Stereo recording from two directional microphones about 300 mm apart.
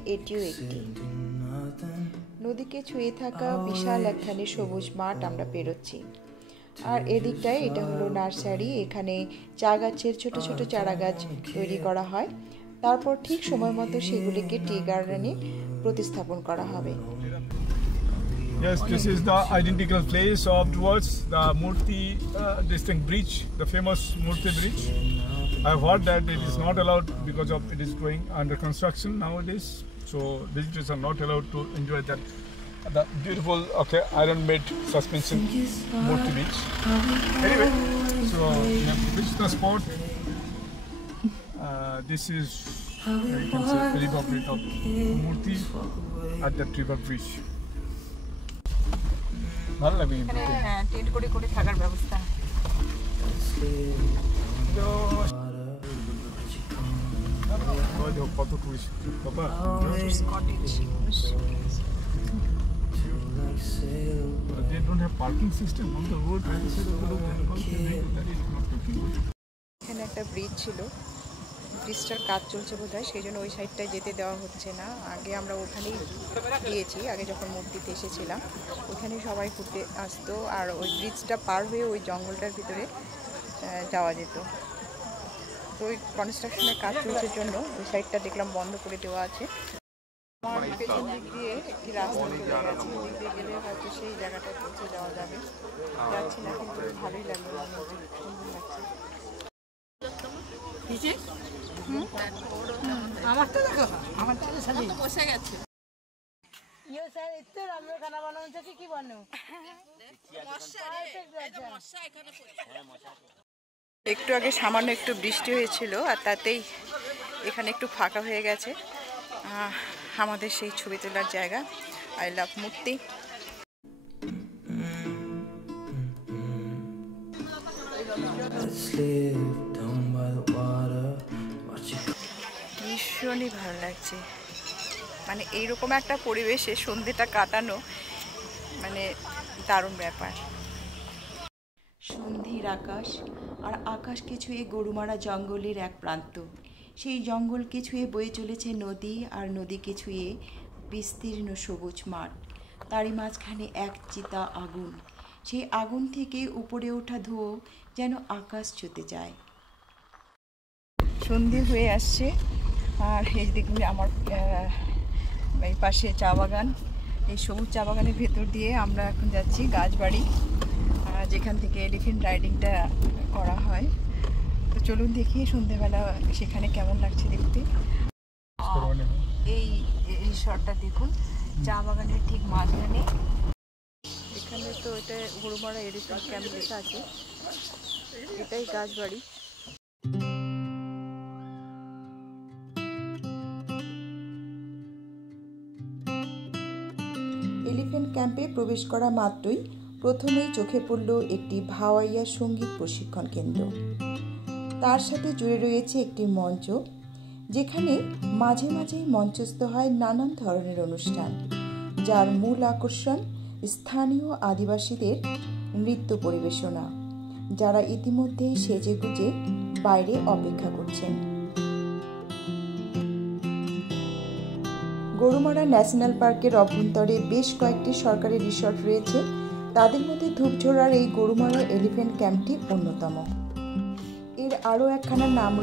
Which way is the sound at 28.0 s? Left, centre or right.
Left.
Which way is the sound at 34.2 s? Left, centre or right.
Left.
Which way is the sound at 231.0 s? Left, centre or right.
Centre.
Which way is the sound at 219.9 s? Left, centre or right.
Centre.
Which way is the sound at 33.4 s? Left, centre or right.
Centre.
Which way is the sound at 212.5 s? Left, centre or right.
Centre.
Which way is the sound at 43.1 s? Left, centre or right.
Centre.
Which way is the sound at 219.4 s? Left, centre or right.
Centre.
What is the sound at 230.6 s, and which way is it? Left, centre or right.
A woman's voice, centre.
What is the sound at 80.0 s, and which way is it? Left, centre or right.
Speech, centre.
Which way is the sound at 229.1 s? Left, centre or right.
Centre.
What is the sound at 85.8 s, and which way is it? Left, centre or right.
Speech, centre.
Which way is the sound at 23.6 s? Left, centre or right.
Left.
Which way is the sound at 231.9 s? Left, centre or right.
Centre.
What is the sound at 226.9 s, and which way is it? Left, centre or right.
A woman's voice, centre.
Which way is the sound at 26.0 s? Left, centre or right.
Centre.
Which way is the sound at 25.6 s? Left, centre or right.
Centre.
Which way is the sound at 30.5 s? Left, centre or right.
Left.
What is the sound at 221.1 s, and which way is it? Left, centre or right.
Music, centre.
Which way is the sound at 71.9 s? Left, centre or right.
Centre.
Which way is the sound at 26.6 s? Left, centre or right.
Centre.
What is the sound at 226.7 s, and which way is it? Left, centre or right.
Speech, centre.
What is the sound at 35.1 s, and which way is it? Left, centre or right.
Music, centre.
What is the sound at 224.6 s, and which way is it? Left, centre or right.
Speech, centre.